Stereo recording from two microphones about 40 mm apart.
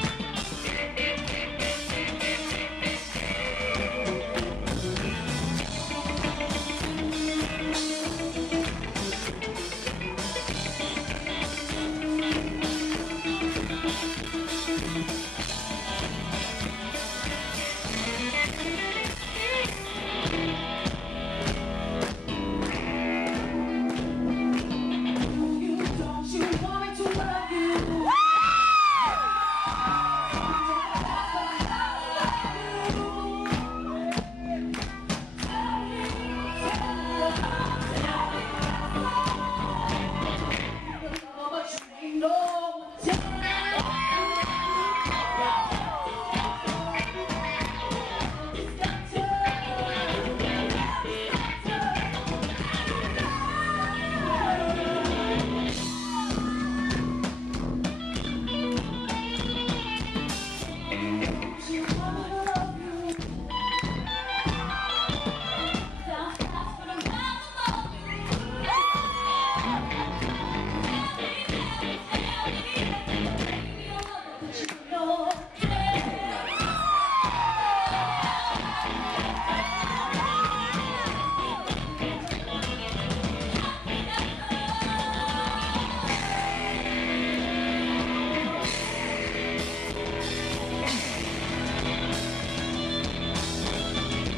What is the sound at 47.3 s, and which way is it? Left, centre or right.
Music, centre.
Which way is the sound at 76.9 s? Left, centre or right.
Right.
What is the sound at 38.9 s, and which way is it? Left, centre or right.
Music, centre.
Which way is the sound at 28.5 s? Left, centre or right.
Right.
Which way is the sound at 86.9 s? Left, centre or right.
Left.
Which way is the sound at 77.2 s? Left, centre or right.
Right.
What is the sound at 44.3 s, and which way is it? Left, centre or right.
Music, right.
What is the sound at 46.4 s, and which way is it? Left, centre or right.
Music, centre.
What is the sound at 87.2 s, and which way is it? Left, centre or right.
Vehicle, centre.